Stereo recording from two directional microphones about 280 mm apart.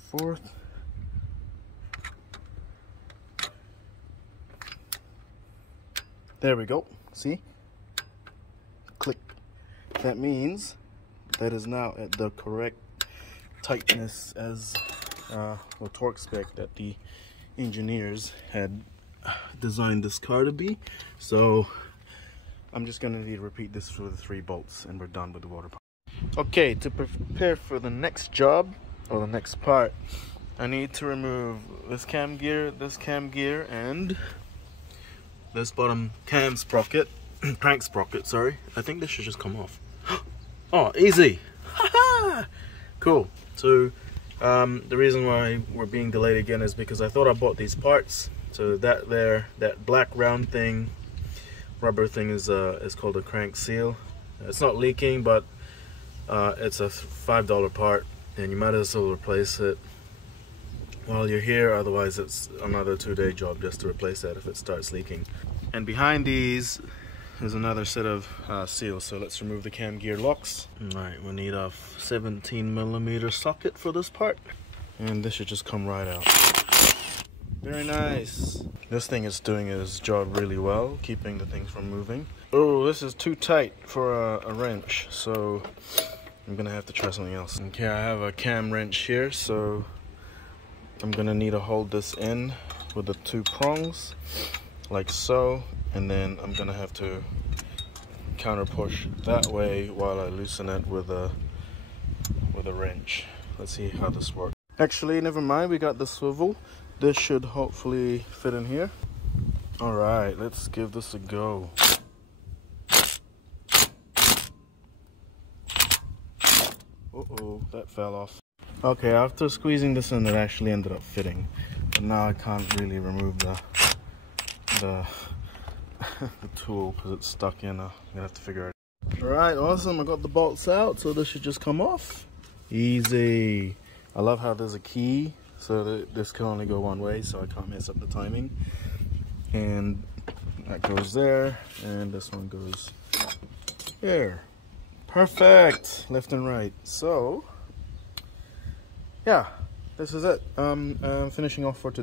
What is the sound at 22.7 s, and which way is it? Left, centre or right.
Speech, centre.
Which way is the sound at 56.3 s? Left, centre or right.
Left.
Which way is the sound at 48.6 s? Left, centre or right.
Left.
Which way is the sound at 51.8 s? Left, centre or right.
Left.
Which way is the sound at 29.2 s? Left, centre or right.
Centre.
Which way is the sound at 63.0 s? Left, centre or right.
Centre.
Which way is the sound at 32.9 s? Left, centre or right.
Centre.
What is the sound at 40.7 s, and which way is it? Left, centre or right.
Speech, centre.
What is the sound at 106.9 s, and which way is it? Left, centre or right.
Speech, centre.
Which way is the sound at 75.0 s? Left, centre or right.
Centre.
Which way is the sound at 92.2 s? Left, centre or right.
Centre.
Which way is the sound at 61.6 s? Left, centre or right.
Left.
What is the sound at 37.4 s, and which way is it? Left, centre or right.
Speech, centre.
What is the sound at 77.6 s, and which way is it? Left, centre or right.
Speech, centre.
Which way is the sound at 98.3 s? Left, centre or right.
Centre.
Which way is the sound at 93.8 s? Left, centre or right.
Right.